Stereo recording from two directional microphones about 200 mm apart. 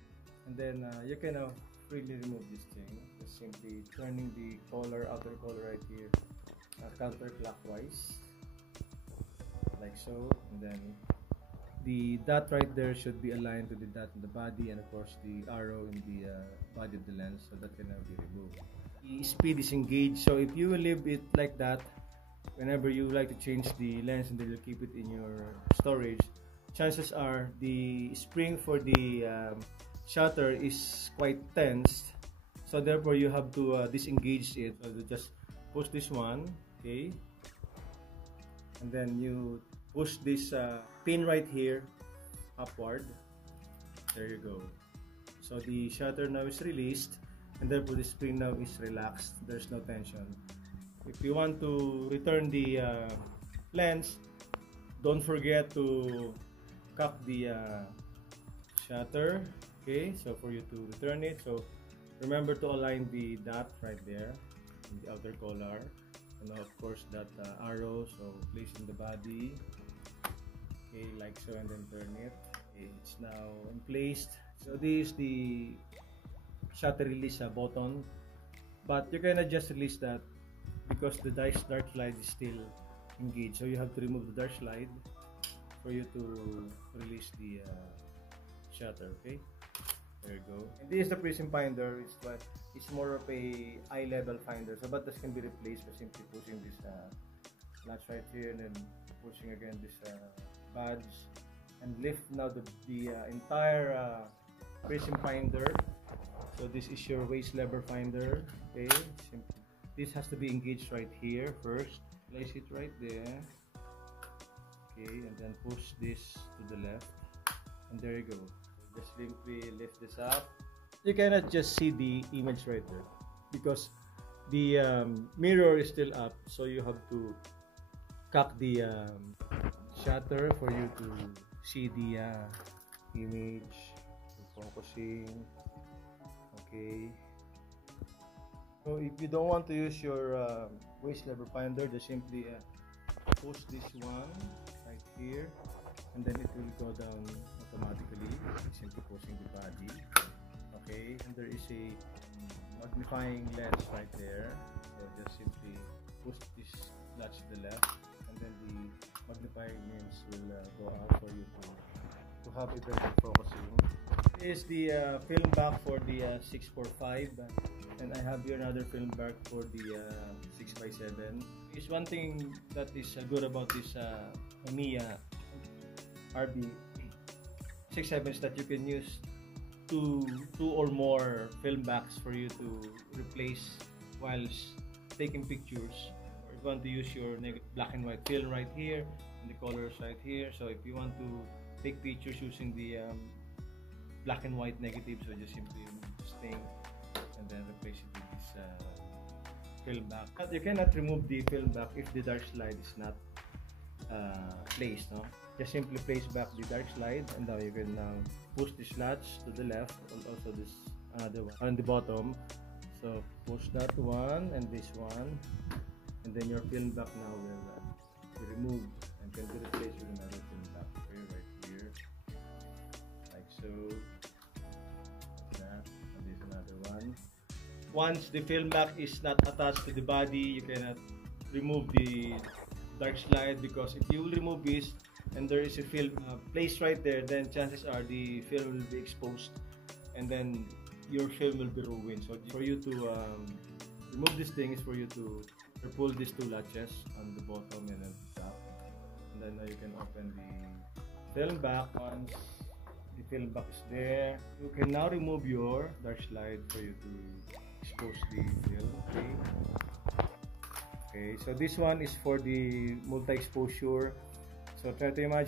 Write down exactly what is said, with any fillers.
and then uh, you can uh, freely remove this thing. Just simply turning the collar, outer collar right here, uh, counterclockwise, like so, and then the dot right there should be aligned to the dot in the body, and of course the arrow in the uh, body of the lens, so that can now be removed. The speed is engaged, so if you leave it like that, whenever you like to change the lens and then you'll keep it in your storage, chances are the spring for the um, shutter is quite tense, so therefore you have to uh, disengage it. So you just push this one, okay, and then you push this uh, pin right here upward. There you go. So the shutter now is released, and therefore the spring now is relaxed. There's no tension. If you want to return the uh, lens, don't forget to cock the uh, shutter. Okay, so for you to return it, so remember to align the dot right there in the outer collar, and now of course that uh, arrow, so place in the body, okay, like so, and then turn it. Okay, it's now in place. So this is the shutter release uh, button, but you cannot just release that because the dark slide is still engaged, so you have to remove the dark slide for you to release the uh, shutter. Okay, there you go. And this is the prism finder. It's what it's more of a eye level finder, so but this can be replaced by simply pushing this uh, latch right here, and then pushing again this uh, badge, and lift now the, the uh, entire uh, prism finder. So this is your waist lever finder. Okay, simply this has to be engaged right here first. Place it right there. Okay, and then push this to the left, and there you go. Just simply lift this up. You cannot just see the image right there because the um, mirror is still up, so you have to cock the um, shutter for you to see the uh, image, focusing. Okay, so if you don't want to use your uh, waist lever finder, just simply uh, push this one right here, and then it will go down automatically, simply pushing the body. Okay, and there is a magnifying lens right there, so just simply push this latch to the left, and then the magnifying lens will uh, go out for you to, to have a better focusing. This is the uh, film back for the uh, six forty-five, and I have here another film back for the uh, six by seven. It's one thing that is uh, good about this uh, Mamiya R B six seven is that you can use two, two or more film backs for you to replace while taking pictures. Or if you want to use your black and white film right here, and the colors right here. So if you want to take pictures using the um, black and white negative, so just simply remove this thing and then replace it with this uh, film back. But you cannot remove the film back if the dark slide is not uh, placed. No? Just simply place back the dark slide, and now you can now push this latch to the left, and also this another one on the bottom. So push that one and this one, and then your film back now will uh, be removed and can be replaced with another film back. Okay, right here, like so. Like that, and this another one. Once the film back is not attached to the body, you cannot remove the dark slide, because if you will remove this and there is a film uh, placed right there, then chances are the film will be exposed, and then your film will be ruined. So for you to um, remove this thing is for you to pull these two latches on the bottom and then the top, and then uh, you can open the film back. Once the film back is there, you can now remove your dark slide for you to expose the film. Okay. Okay, so this one is for the multi-exposure. So try to imagine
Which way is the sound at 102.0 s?
40° right (ahead or behind).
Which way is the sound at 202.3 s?
50° right (ahead or behind).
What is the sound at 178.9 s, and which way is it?
Speech, centre (ahead or behind).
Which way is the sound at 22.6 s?
50° right (ahead or behind).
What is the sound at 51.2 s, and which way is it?
Speech, 40° right (ahead or behind).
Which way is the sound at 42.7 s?
45° right (ahead or behind).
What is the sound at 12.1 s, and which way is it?
Speech, 55° right (ahead or behind).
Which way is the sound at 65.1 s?
55° right (ahead or behind).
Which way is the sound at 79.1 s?
60° right (ahead or behind).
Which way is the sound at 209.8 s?
Centre (ahead or behind).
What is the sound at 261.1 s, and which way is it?
Speech, 50° right (ahead or behind).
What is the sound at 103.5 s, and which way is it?
Speech, 35° right (ahead or behind).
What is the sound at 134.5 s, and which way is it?
Music, centre (ahead or behind).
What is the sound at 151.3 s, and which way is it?
Speech, 60° left (ahead or behind).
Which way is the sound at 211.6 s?
50° right (ahead or behind).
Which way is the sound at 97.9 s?
40° right (ahead or behind).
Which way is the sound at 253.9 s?
40° right (ahead or behind).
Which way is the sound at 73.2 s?
50° right (ahead or behind).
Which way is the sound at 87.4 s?
50° right (ahead or behind).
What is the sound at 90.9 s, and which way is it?
Speech, 50° right (ahead or behind).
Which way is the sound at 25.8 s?
45° right (ahead or behind).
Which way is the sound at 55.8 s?
30° right (ahead or behind).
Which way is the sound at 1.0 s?
50° right (ahead or behind).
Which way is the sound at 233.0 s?
45° right (ahead or behind).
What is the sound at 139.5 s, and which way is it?
Speech, centre (ahead or behind).